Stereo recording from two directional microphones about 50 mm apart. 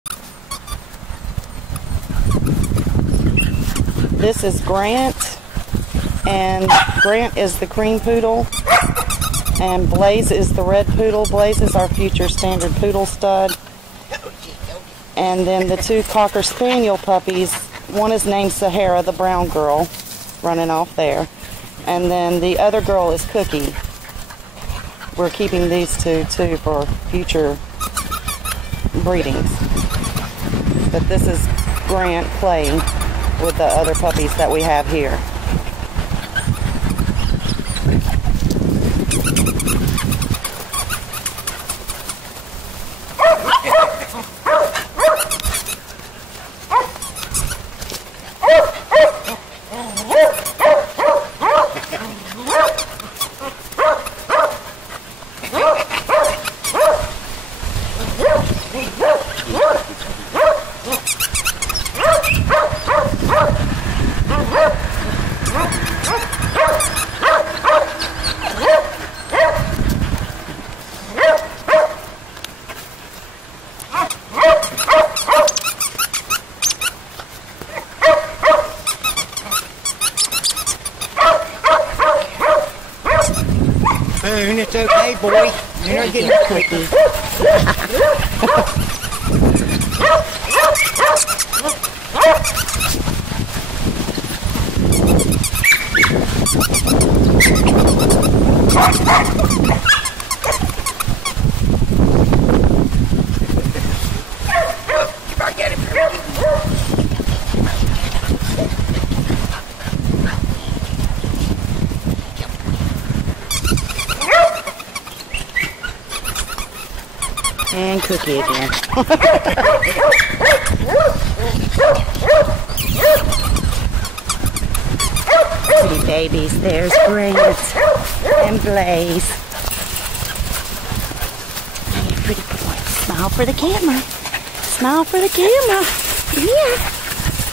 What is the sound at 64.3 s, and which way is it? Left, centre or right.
Bow-wow, centre.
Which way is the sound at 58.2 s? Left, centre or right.
Right.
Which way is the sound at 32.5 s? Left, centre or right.
Centre.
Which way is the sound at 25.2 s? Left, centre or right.
Centre.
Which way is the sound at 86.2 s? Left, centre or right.
Centre.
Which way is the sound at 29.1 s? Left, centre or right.
Centre.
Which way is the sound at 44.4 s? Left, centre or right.
Centre.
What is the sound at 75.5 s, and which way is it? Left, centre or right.
Dog, centre.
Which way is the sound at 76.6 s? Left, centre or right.
Centre.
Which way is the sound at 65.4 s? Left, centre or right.
Centre.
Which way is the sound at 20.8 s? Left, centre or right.
Centre.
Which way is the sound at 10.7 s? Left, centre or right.
Centre.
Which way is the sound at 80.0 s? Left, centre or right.
Centre.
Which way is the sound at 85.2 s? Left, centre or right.
Right.